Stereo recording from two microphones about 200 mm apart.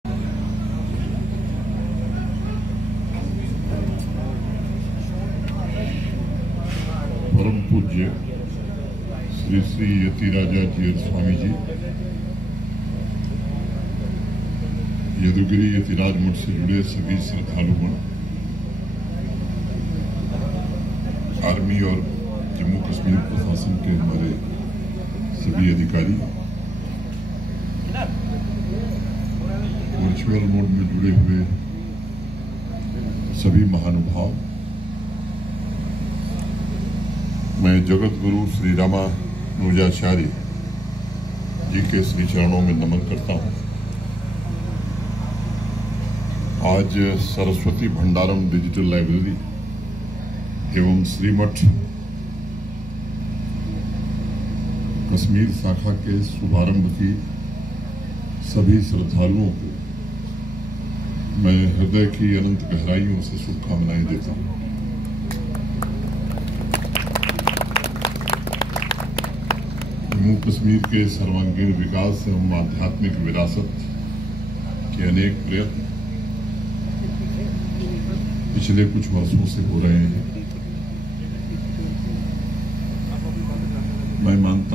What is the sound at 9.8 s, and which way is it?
Speech, 45° right (ahead or behind).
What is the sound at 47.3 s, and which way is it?
Speech, 5° right (ahead or behind).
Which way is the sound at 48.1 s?
20° right (ahead or behind).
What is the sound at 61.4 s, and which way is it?
A man's voice, 40° right (ahead or behind).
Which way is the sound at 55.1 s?
40° right (ahead or behind).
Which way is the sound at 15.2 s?
40° right (ahead or behind).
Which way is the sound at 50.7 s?
40° right (ahead or behind).